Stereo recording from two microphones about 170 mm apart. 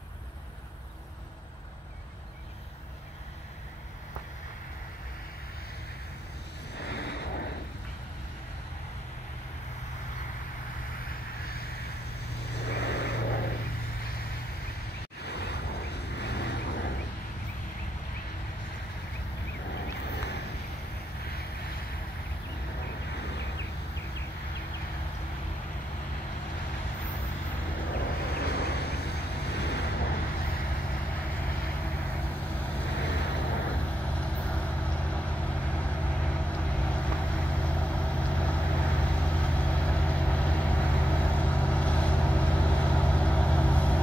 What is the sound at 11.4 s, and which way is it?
Vehicle, 65° left (ahead or behind).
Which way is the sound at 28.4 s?
70° left (ahead or behind).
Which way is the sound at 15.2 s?
75° left (ahead or behind).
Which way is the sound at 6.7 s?
80° left.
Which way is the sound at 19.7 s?
80° left.